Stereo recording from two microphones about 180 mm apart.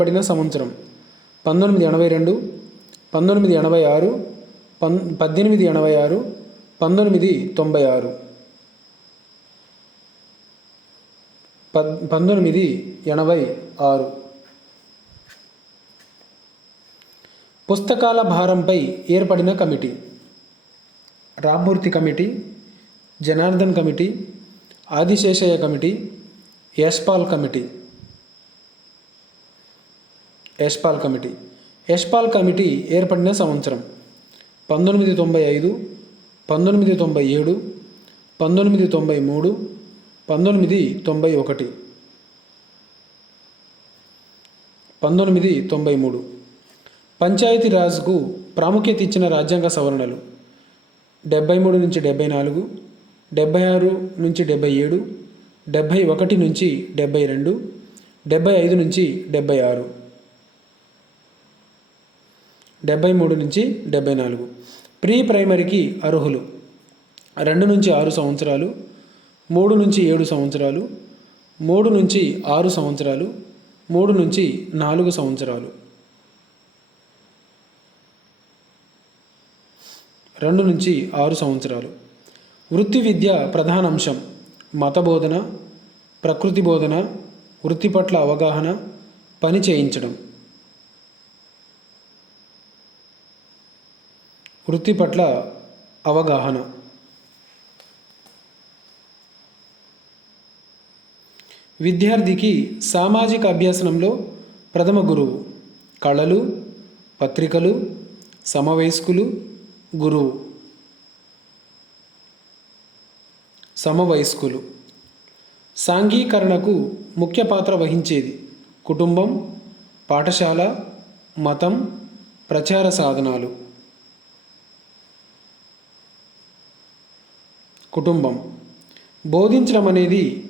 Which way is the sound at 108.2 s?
35° right (ahead or behind).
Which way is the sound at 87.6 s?
35° right (ahead or behind).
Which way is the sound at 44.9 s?
30° right (ahead or behind).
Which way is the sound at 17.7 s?
25° right (ahead or behind).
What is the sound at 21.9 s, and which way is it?
Speech, 40° right (ahead or behind).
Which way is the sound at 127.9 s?
35° right (ahead or behind).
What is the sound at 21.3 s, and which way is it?
Speech, 40° right (ahead or behind).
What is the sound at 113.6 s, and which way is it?
Speech, 35° right (ahead or behind).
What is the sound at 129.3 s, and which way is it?
A woman's voice, 35° right (ahead or behind).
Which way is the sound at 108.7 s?
35° right (ahead or behind).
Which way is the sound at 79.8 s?
25° right (ahead or behind).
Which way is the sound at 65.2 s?
30° right (ahead or behind).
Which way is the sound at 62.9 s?
30° right (ahead or behind).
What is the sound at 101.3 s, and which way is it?
Speech, 35° right (ahead or behind).